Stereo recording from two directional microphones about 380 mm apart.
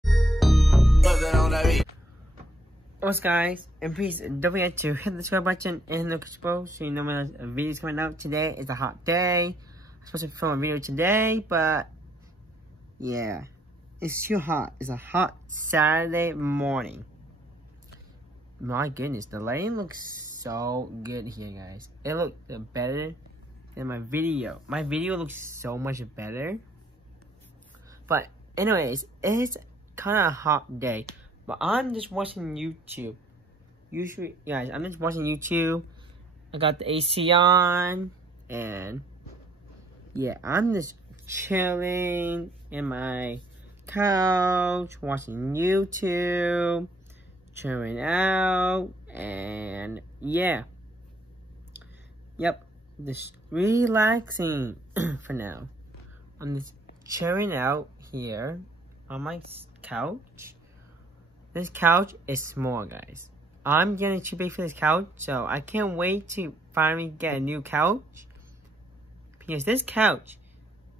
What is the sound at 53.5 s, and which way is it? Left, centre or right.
Speech, centre.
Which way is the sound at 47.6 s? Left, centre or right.
Centre.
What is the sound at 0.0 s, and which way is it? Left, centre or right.
Music, centre.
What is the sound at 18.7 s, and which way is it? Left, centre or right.
Speech, centre.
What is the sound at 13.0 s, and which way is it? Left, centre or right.
A woman's voice, centre.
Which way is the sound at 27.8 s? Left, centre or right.
Centre.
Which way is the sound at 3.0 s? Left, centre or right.
Centre.